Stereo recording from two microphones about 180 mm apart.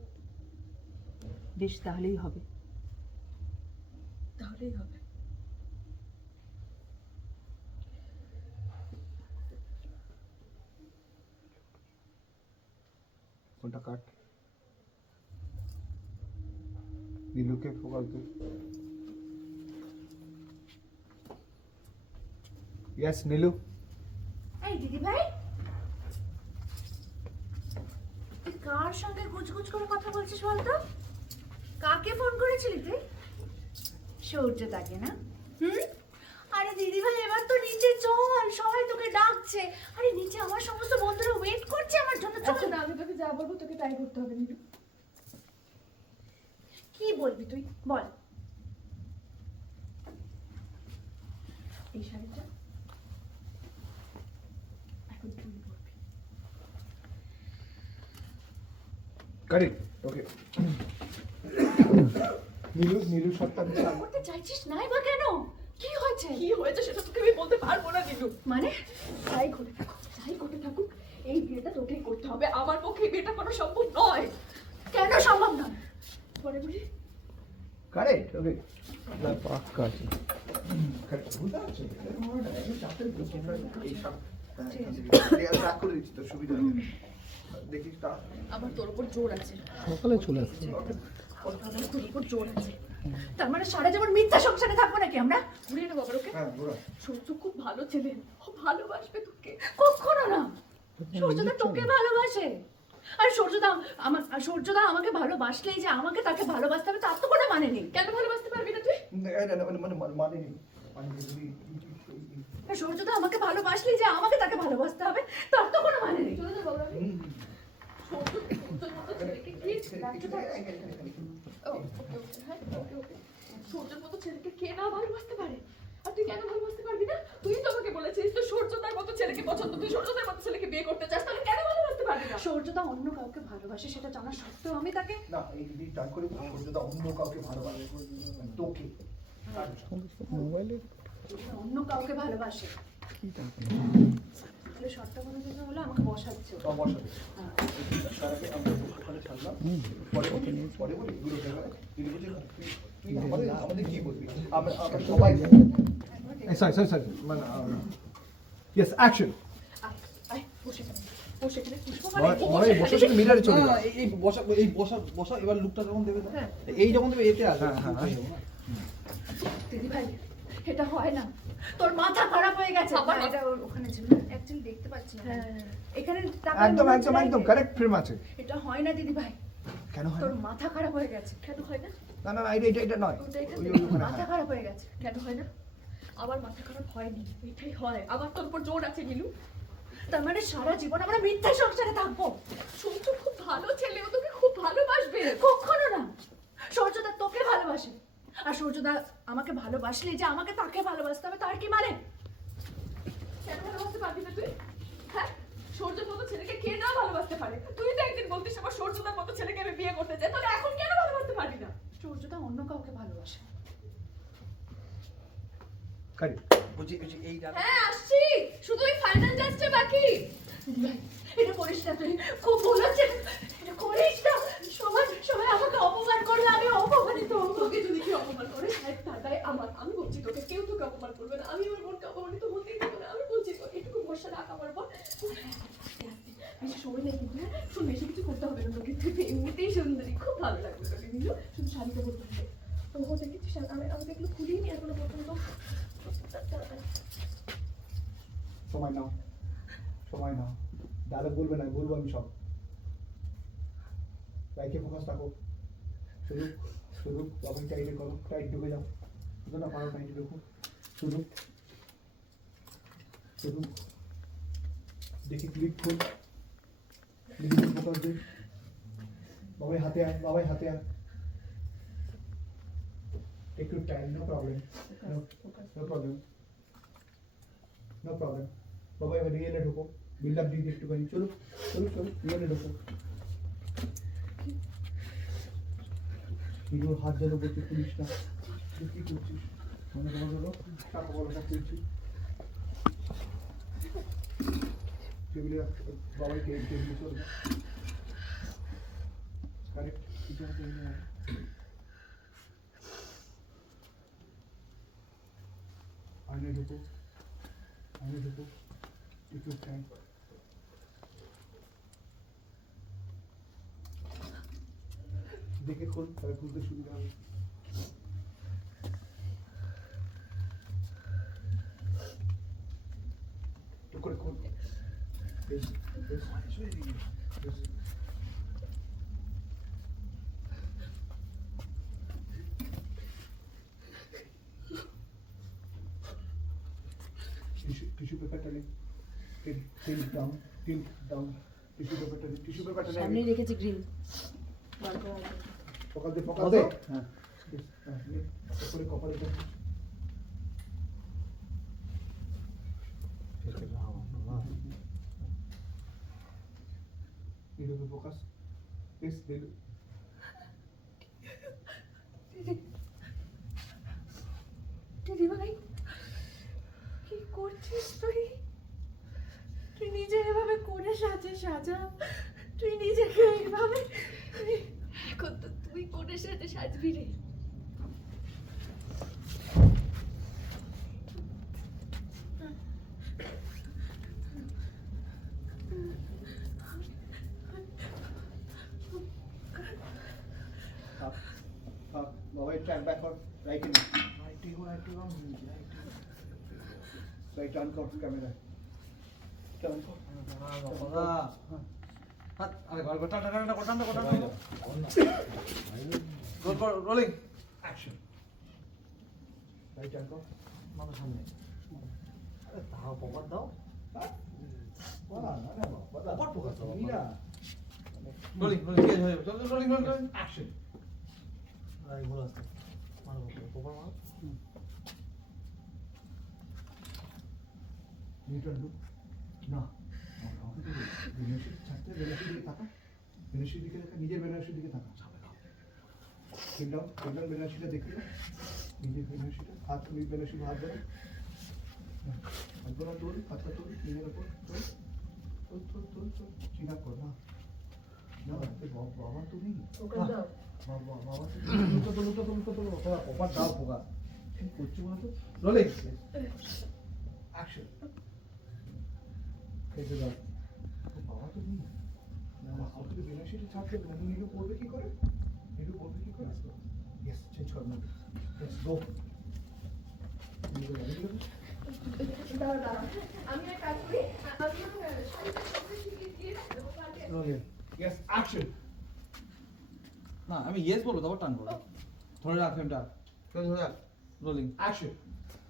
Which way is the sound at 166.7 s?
40° right (ahead or behind).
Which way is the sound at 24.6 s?
15° right (ahead or behind).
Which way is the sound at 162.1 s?
10° right (ahead or behind).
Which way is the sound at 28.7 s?
10° right (ahead or behind).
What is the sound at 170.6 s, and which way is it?
Speech, 15° right (ahead or behind).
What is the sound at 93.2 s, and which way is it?
A woman's voice, 10° right (ahead or behind).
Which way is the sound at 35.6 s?
5° right (ahead or behind).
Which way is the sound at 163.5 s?
50° right (ahead or behind).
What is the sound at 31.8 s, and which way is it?
A woman's voice, 10° right (ahead or behind).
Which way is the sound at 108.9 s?
5° right (ahead or behind).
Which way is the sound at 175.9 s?
10° right (ahead or behind).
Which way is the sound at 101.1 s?
10° right (ahead or behind).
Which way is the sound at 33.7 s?
5° right (ahead or behind).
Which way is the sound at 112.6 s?
15° right (ahead or behind).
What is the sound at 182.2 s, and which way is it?
A man's voice, centre (ahead or behind).